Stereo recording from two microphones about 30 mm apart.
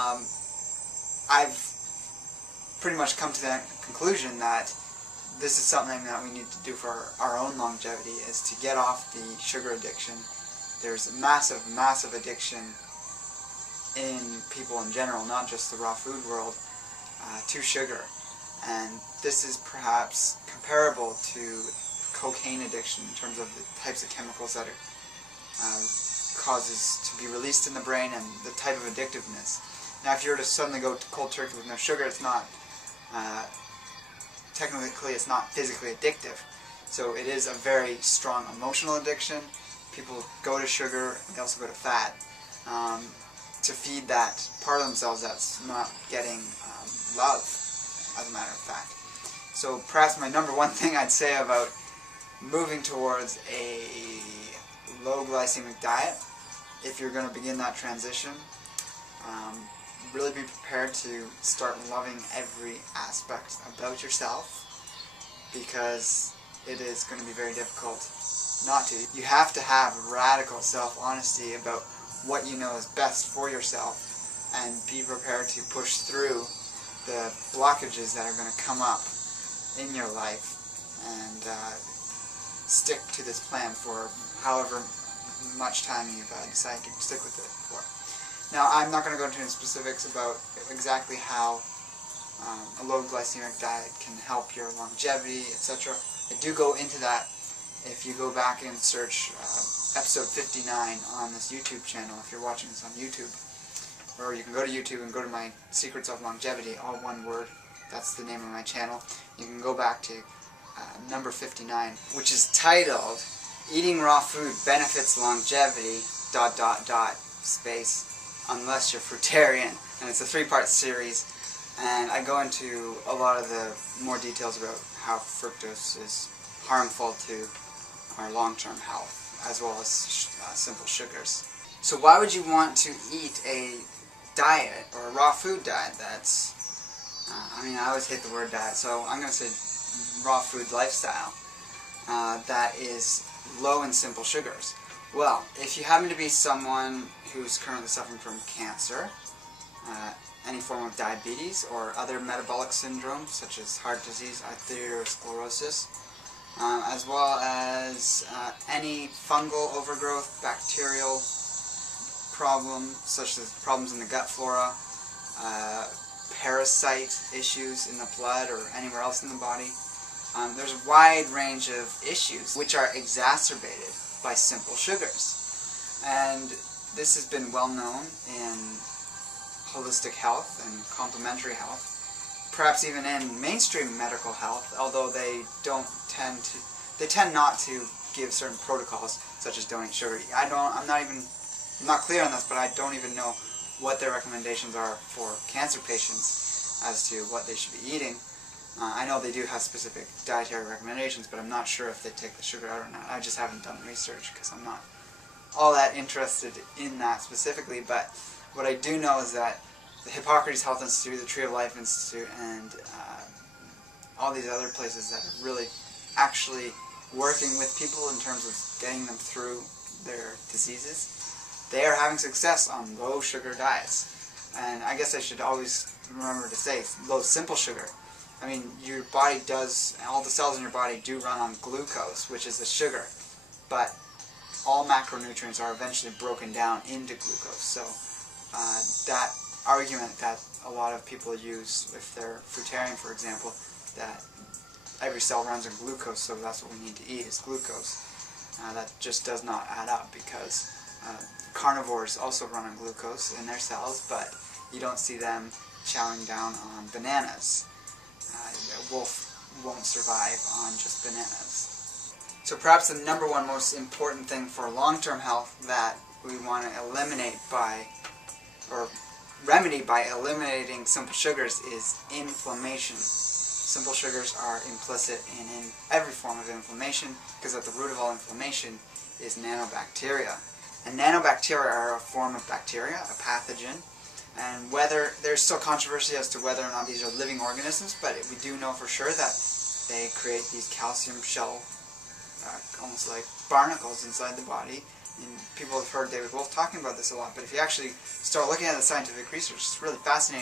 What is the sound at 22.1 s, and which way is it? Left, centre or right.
Speech, centre.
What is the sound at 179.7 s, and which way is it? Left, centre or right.
Speech, centre.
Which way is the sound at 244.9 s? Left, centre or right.
Centre.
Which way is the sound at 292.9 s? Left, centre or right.
Centre.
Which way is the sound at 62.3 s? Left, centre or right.
Centre.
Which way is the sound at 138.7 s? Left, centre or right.
Centre.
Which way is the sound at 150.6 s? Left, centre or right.
Centre.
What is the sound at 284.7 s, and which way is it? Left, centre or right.
Speech, centre.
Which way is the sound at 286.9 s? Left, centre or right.
Centre.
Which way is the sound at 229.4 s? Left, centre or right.
Centre.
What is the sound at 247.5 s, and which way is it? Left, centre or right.
Speech, centre.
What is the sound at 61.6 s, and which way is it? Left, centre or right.
Speech, centre.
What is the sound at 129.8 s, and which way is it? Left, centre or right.
Speech, centre.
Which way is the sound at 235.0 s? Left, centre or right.
Centre.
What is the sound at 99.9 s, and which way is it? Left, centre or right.
Speech, centre.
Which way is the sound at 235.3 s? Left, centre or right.
Centre.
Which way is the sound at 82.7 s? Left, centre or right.
Centre.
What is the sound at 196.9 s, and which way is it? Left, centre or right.
Speech, centre.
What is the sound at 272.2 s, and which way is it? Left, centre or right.
Speech, centre.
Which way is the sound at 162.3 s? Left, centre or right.
Centre.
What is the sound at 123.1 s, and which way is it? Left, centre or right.
Speech, centre.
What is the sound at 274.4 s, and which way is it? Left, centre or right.
Speech, centre.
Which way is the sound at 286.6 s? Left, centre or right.
Centre.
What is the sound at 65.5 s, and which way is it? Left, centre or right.
Speech, centre.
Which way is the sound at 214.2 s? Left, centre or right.
Centre.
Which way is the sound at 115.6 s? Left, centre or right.
Centre.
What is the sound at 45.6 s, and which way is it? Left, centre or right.
Speech, centre.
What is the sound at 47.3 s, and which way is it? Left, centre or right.
Speech, centre.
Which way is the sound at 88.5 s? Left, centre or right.
Centre.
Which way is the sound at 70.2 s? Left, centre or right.
Centre.